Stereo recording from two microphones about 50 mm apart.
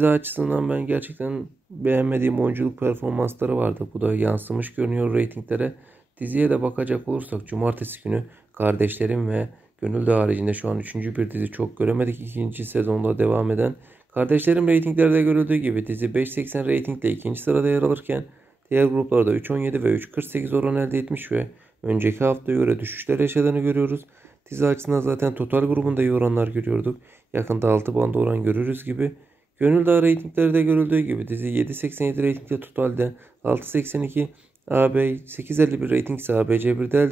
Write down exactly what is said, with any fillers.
açısından ben gerçekten beğenmediğim oyunculuk performansları vardı. Bu da yansımış görünüyor reytinglere. Diziye de bakacak olursak cumartesi günü Kardeşlerim ve Gönül Dağı haricinde şu an üçüncü bir dizi çok göremedik. ikinci sezonda devam eden Kardeşlerim reytinglerde görüldüğü gibi dizi beş seksen reytingle ikinci sırada yer alırken diğer gruplarda üç on yedi ve üç kırk sekiz oran elde etmiş ve önceki haftaya göre düşüşler yaşadığını görüyoruz. Dizi açısından zaten total grubunda iyi oranlar görüyorduk. Yakında altı banda oran görürüz gibi. Gönül Dağı reytinglerde görüldüğü gibi dizi yedi seksen yedi reytingle totalde altı seksen iki, A B sekiz elli bir reyting ise A B C bir'de elde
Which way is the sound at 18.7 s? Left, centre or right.
Right.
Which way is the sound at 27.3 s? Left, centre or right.
Right.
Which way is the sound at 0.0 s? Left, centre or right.
Right.